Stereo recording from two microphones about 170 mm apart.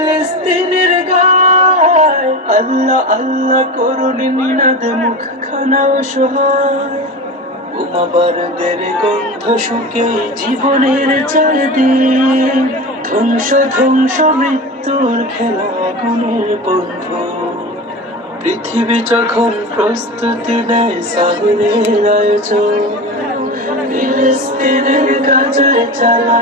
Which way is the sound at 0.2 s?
55° right (ahead or behind).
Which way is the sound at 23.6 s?
55° right (ahead or behind).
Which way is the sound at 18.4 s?
40° right (ahead or behind).